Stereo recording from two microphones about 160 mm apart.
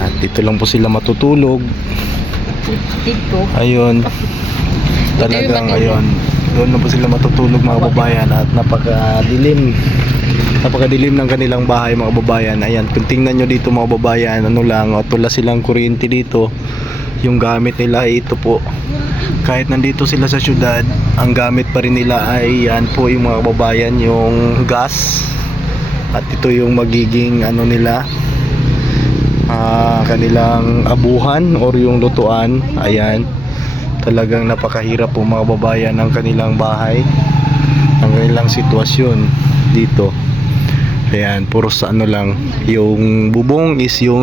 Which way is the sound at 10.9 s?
30° left (ahead or behind).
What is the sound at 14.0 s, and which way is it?
Speech, 20° left (ahead or behind).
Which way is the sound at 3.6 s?
40° left (ahead or behind).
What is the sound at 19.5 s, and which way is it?
Speech, 15° left (ahead or behind).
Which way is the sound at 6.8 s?
20° left (ahead or behind).